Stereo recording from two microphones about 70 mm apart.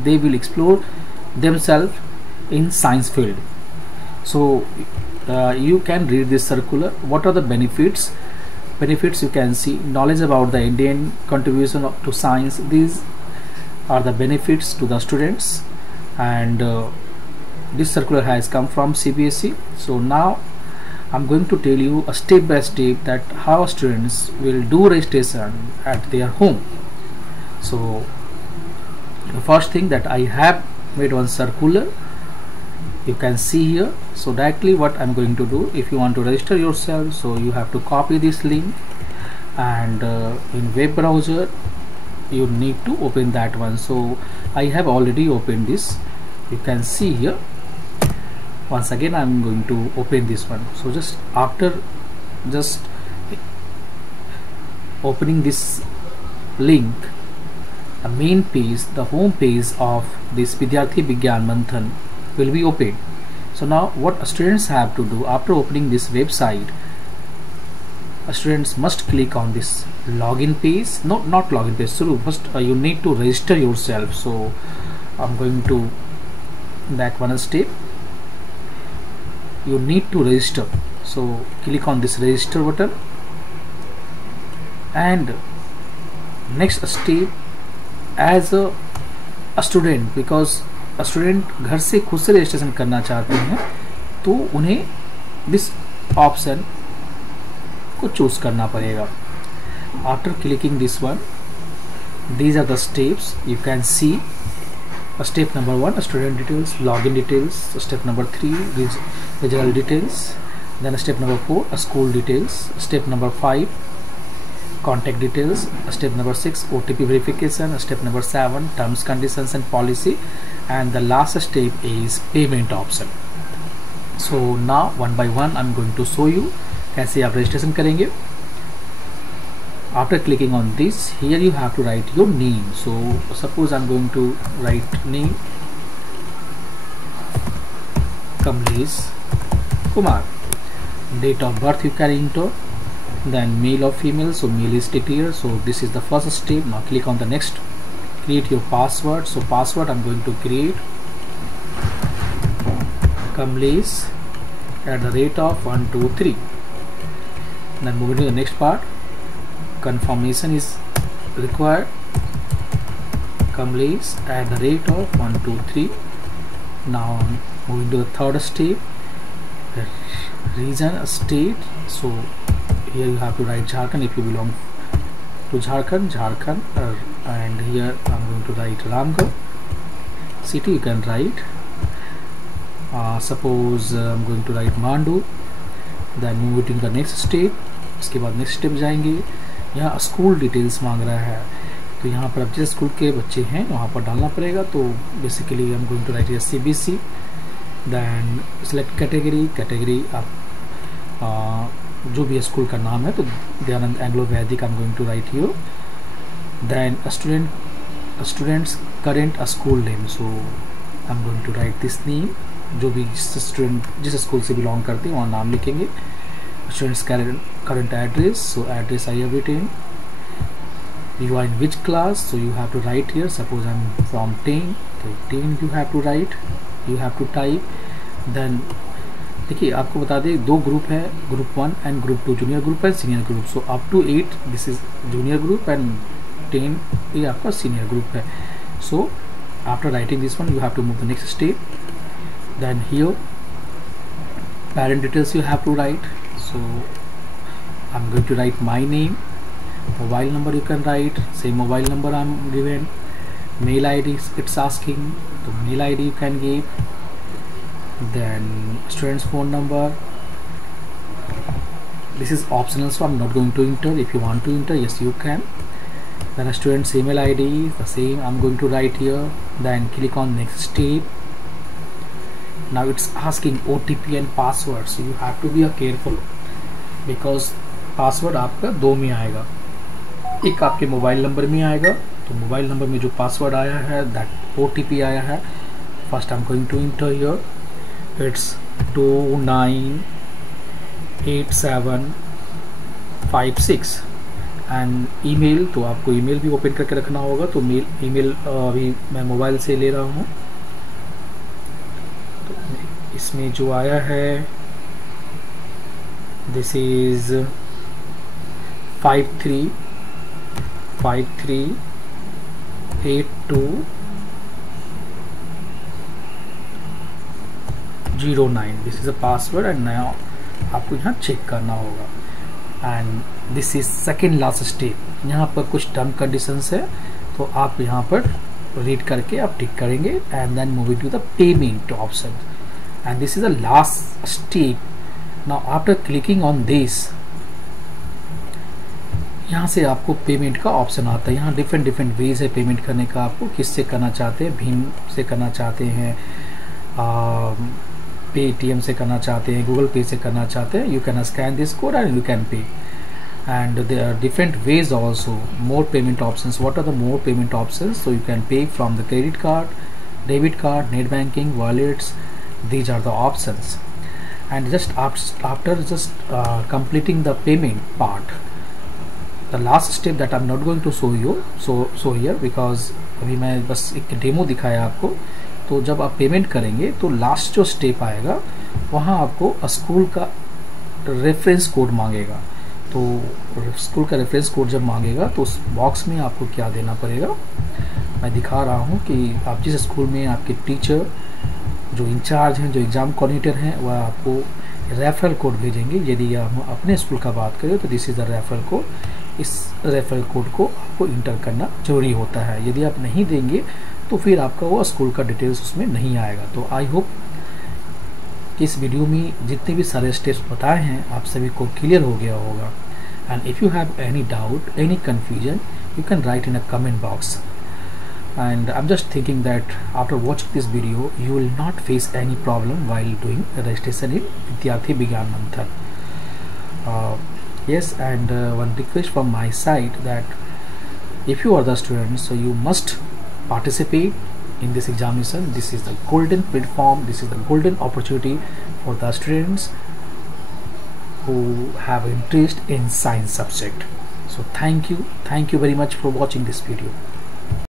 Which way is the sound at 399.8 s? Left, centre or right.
Centre.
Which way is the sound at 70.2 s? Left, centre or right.
Centre.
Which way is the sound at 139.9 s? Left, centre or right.
Centre.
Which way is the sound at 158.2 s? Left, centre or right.
Centre.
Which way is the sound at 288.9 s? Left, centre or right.
Centre.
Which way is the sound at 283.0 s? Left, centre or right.
Centre.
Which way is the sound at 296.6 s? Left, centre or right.
Right.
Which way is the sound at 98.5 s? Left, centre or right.
Centre.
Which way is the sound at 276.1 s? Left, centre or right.
Right.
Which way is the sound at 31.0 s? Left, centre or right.
Centre.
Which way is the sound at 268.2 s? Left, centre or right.
Centre.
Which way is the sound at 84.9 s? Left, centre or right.
Centre.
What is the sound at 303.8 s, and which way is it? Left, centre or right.
Speech, right.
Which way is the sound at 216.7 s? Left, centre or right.
Centre.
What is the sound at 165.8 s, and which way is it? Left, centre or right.
Speech, centre.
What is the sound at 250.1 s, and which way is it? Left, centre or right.
Speech, centre.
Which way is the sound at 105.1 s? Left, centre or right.
Centre.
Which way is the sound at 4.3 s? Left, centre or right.
Centre.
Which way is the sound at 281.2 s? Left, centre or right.
Right.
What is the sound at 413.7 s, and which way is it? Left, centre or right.
Speech, centre.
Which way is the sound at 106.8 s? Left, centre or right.
Right.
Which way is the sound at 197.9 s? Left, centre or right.
Centre.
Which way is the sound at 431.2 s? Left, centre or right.
Centre.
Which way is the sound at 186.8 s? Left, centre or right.
Centre.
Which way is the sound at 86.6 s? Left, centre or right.
Centre.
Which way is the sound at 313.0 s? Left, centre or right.
Right.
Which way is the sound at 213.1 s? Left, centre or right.
Centre.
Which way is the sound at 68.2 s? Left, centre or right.
Centre.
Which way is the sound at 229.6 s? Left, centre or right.
Centre.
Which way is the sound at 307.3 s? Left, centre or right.
Right.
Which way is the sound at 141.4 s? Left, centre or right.
Centre.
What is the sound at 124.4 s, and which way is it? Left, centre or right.
Speech, centre.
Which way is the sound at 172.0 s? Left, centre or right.
Right.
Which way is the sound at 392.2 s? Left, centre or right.
Centre.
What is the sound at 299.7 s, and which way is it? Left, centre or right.
Speech, right.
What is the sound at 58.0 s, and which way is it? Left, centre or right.
Speech, centre.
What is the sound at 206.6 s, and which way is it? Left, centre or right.
Speech, centre.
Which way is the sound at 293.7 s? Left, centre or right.
Centre.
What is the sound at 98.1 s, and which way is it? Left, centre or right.
Speech, centre.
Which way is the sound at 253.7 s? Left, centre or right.
Centre.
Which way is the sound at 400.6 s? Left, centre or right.
Centre.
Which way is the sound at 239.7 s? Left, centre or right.
Centre.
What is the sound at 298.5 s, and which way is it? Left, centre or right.
Speech, centre.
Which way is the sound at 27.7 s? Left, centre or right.
Centre.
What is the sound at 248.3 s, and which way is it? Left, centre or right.
Speech, centre.